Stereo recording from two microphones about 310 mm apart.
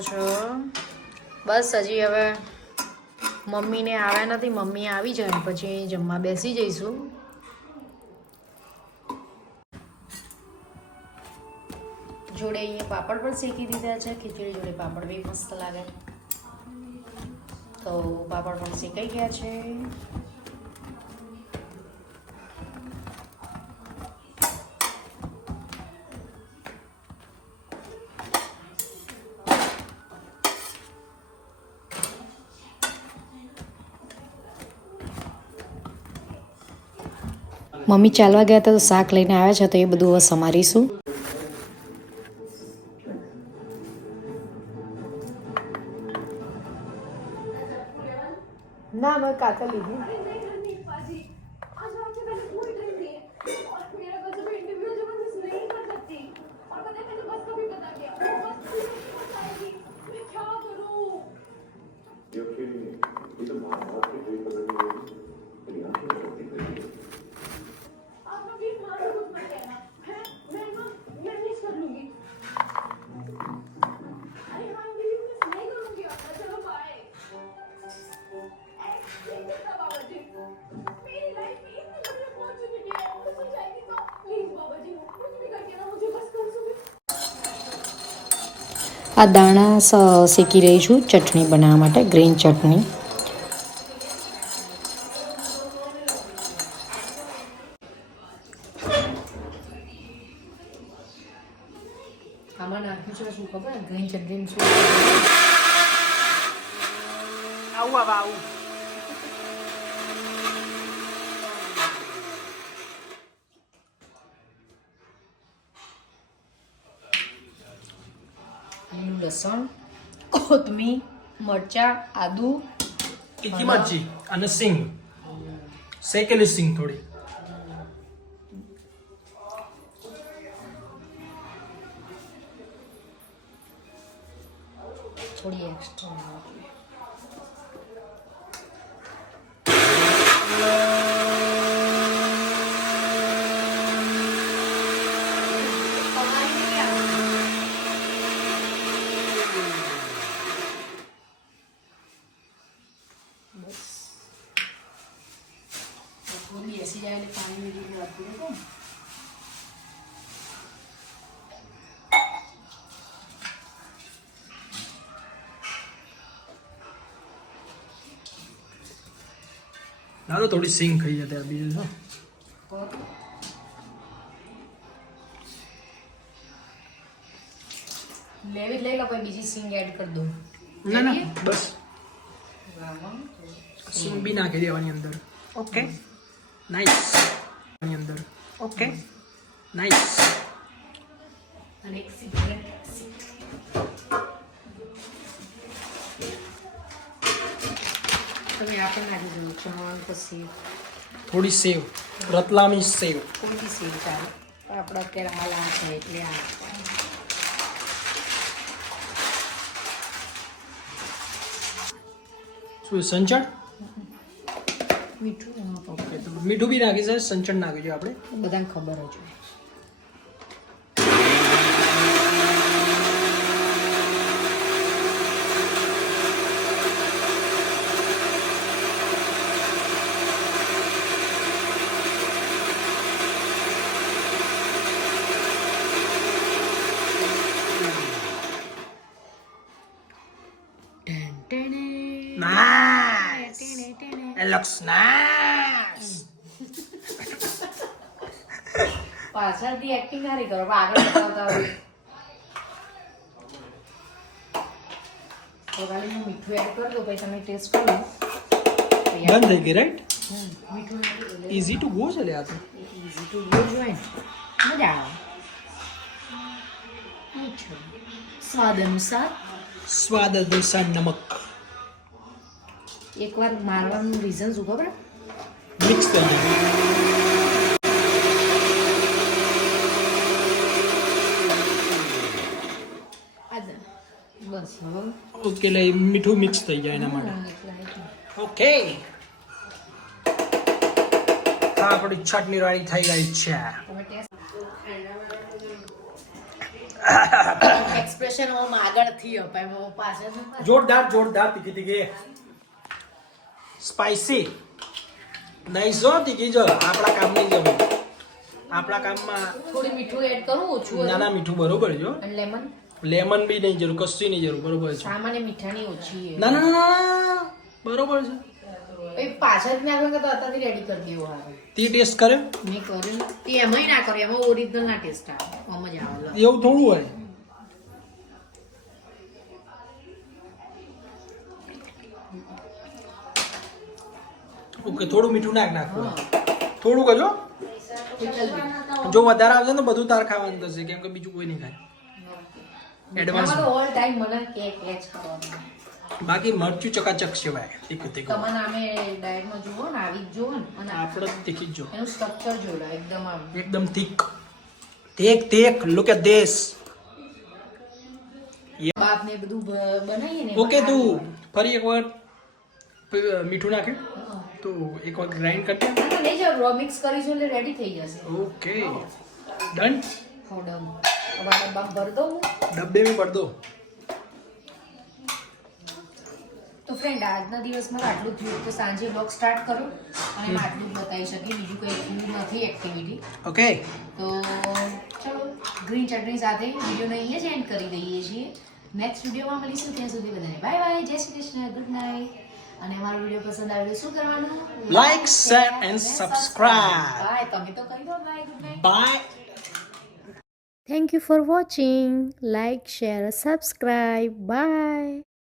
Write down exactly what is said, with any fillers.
છો? બસ હજી હવે મમ્મીને આવ્યા નથી, મમ્મી આવી જાય પછી જમવા બેસી જઈશું. જોડે અહીંયા પાપડ પણ શેકી દીધા છે, ખીચડી જોડે પાપડ બી મસ્ત લાગે, તો પાપડ પણ શેકાઈ ગયા છે. મમ્મી ચાલવા ગયા હતા તો શાક લઈને આવ્યા છે, તો એ બધું હવે સમારીશું. ના મેં કાકા લીધી. આ દાણા શેકી રહી છું ચટણી બનાવવા માટે, ગ્રીન ચટણી. આમાં નાખ્યું છે શું ખબર? ગ્રીન ચટણી. શું આવું આવા આવું લસણ, કોથમીર, મરચા, આદુ, તીખી મરચી અને સિંગ, શેકેલી સિંગ થોડી. થોડી એક્સ્ટ્રા. બેસી જાય એટલે પાણી મીઠું આપી દો. ના તો થોડી સિંગ ખાઈ જાય બીજું શું. લેવી લઈ લો, પછી બીજી સિંગ એડ કરી દો. ના ના બસ સિંગ બી નાખી દેવાની અંદર. Okay nice. આની અંદર ઓકે નાઇસ. અને એક સિગરેટ તમે આપણે નાખી દો ચણા, પછી થોડી સેવ, રતલામી સેવ, થોડી સેવ ચાલે. આપણે અત્યારે હાલ આ છે એટલે આ શું સંચળ મીઠું. ઓકે તો મીઠું બી નાખી છે, સંચળ નાખી છે આપણે, બધાને ખબર જ હોય. Nice. It looks nice. પાછળથી એક્ટિંગ હારી કરો આગળ બતાવતા હોય તો ગાલી હું મીઠું એડ કરી દો પછી તમે ટેસ્ટ કરો ડન થઈ ગઈ રાઈટ મીઠું ઈઝી ટુ ગો છે લે આ તો ઈઝી ટુ ગો જોઈ મજા આવે અચ્છા સ્વાદ અનુસાર સ્વાદ અનુસાર નમક એકવાર મારવાનું રીઝન શું ખબર મિક્સ કરી બસ ઓકે લે મીઠું મિક્સ થઈ જાય એના માટે ઓકે આ આપણી ચટણી વાળી થઈ ગઈ છે એક્સપ્રેશન ઓમ આગળથી અપાય પાછળ જોરદાર જોરદાર તીખી તીખી સ્પાઈસી નાઈસ હો તીખી જો આપણા કામ નહીં જવું આપણા કામમાં થોડી મીઠું એડ કરું ઓછું ના ના મીઠું બરોબર જો અને લેમન લેમન બી નહીં જરૂર કશું નહીં જરૂર બરોબર છે સામાન્ય મીઠાની ઓછી છે ના ના ના બરોબર છે એ પાછળ જ નાખો કે તો અત્યારથી રેડી કરી દેવો આવે તે ટેસ્ટ કરે મેં કર્યું તે એમાંય ના કર્યો એમાં ઓરિજિનલ ના ટેસ્ટ આવે આમ જ આવે એવું થોડું હોય ઓકે થોડું મીઠું નાખ નાખો થોડું કજો જો વધારે આવશે ને બધું તાર ખાવાનું થશે કેમ કે બીજું કોઈ નહીં ખાય એડવાન્સ ઓલ ટાઈમ મને કેક એચ કરવાનું બાકી મરચું ચકાચક છે ભાઈ તીખું તીખું તમને આમે ડાયટમાં જુઓ ને આવી જ જુઓ ને અને આપણે તીખી જ જો એનું સ્ટ્રક્ચર જોડા એકદમ આમ એકદમ thick tech tech look at this બાપ ને બધું બનાવીએ ને ઓકે તું ફરી એક વાર મીઠું નાખે તો એક વાર ગ્રાઇન્ડ કરજે ના નહીં જો રો મિક્સ કરીશું એટલે રેડી થઈ જશે ઓકે ડન હો ડન अब डब्बा भर दो डब्बे में भर दो तो फ्रेंड આજના દિવસમાં આટલું થયું તો સાંજે બ્લોગ સ્ટાર્ટ કરો અને આટલું બતાવી શકી બીજું કોઈ થયું નથી એક્ટિવિટી ઓકે તો ચલો ગ્રીન ચટણી સાથે વિડિયોને અહીંયા જ એન્ડ કરી દઈએ છીએ નેક્સ્ટ વિડિયોમાં મળીશું ત્યાં સુધી બધાને બાય બાય જય શ્રી કૃષ્ણ ગુડ નાઈટ અને અમારો વિડિયો પસંદ આવ્યો તો શું કરવાનું like share and subscribe by તમે તો કહી દો bye good night bye Thank you for watching. Like, share, subscribe. Bye.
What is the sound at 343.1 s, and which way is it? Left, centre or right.
Speech, centre.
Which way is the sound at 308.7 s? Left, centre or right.
Centre.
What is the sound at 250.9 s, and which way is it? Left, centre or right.
Speech, centre.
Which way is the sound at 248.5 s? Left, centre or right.
Centre.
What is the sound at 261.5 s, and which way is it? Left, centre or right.
Speech, left.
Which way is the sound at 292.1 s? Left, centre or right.
Centre.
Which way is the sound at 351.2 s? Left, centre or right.
Centre.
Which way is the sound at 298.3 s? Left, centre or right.
Left.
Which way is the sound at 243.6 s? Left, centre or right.
Left.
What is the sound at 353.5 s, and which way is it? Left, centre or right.
Speech, centre.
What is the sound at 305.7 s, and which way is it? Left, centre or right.
Speech, centre.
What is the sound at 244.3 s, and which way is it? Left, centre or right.
Speech, centre.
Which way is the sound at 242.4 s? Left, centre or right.
Centre.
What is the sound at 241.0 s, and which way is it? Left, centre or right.
Music, left.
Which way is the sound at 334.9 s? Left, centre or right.
Centre.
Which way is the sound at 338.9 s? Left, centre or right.
Centre.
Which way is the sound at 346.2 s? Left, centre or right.
Centre.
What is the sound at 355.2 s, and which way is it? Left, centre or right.
Speech, centre.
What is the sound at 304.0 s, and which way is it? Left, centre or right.
Speech, centre.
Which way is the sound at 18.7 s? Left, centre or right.
Centre.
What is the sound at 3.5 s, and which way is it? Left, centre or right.
Speech, centre.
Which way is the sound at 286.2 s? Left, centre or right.
Left.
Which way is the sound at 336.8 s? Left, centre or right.
Centre.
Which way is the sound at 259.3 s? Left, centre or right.
Left.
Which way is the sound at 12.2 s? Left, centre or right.
Centre.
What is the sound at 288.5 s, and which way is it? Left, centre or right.
Speech, centre.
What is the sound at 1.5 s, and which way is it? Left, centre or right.
Speech, centre.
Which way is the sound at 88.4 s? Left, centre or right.
Centre.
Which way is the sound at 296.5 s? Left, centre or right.
Centre.